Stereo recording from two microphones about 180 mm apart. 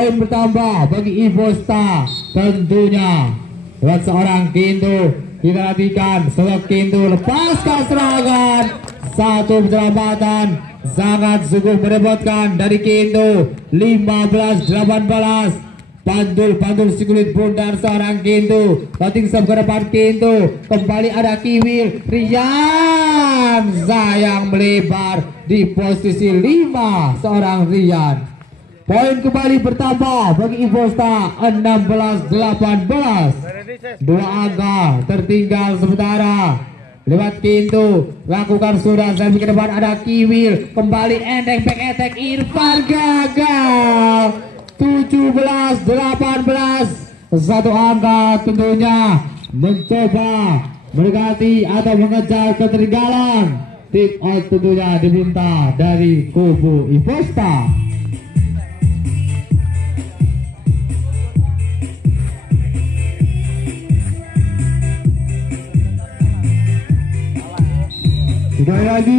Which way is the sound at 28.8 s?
60° right (ahead or behind).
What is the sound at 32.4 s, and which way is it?
Speech, 65° right (ahead or behind).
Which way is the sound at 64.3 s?
50° right (ahead or behind).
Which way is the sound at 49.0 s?
45° right (ahead or behind).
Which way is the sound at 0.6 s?
65° right (ahead or behind).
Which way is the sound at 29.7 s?
15° right (ahead or behind).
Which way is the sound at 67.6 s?
50° right (ahead or behind).